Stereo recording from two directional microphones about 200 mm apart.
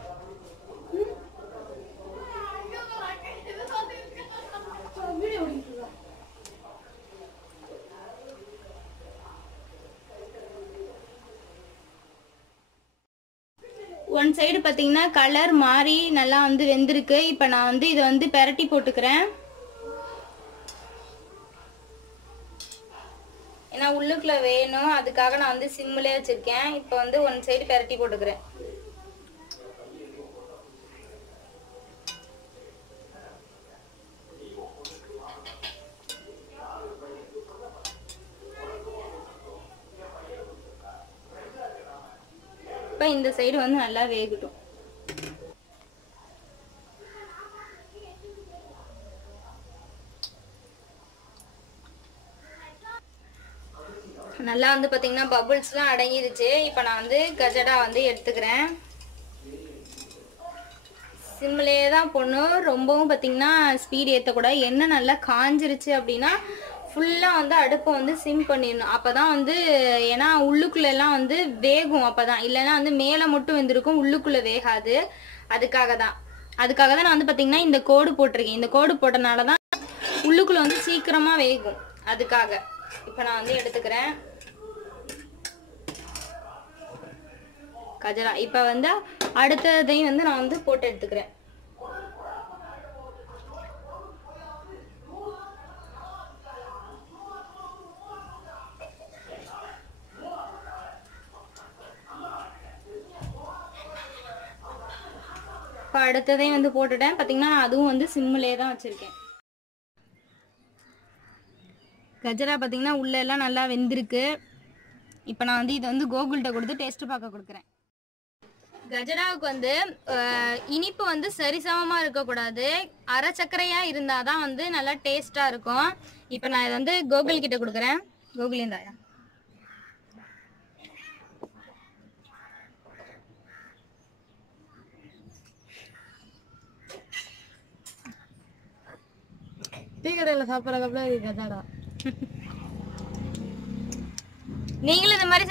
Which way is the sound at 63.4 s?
50° left (ahead or behind).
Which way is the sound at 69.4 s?
50° left (ahead or behind).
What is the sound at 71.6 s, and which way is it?
Speech, 50° left (ahead or behind).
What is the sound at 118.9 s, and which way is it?
A woman's voice, centre (ahead or behind).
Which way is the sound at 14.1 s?
35° left (ahead or behind).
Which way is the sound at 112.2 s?
10° left (ahead or behind).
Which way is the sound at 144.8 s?
Centre (ahead or behind).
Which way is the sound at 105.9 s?
55° left (ahead or behind).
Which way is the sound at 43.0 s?
45° left (ahead or behind).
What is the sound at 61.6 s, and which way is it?
A woman's voice, 55° left (ahead or behind).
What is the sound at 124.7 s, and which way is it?
A woman's voice, centre (ahead or behind).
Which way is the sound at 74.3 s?
50° left (ahead or behind).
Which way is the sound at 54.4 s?
55° left (ahead or behind).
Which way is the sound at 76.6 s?
45° left (ahead or behind).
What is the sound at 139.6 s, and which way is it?
Speech, 20° right (ahead or behind).